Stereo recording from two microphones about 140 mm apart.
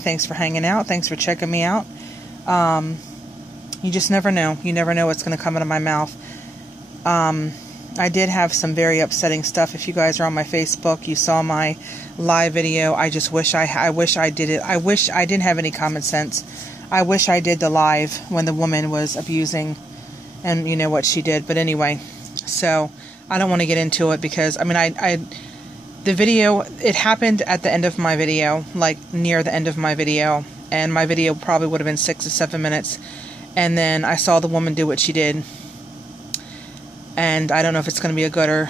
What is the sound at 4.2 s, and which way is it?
Speech, 10° left (ahead or behind).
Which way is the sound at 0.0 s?
15° left (ahead or behind).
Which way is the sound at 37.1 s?
10° left (ahead or behind).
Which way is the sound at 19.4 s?
25° left (ahead or behind).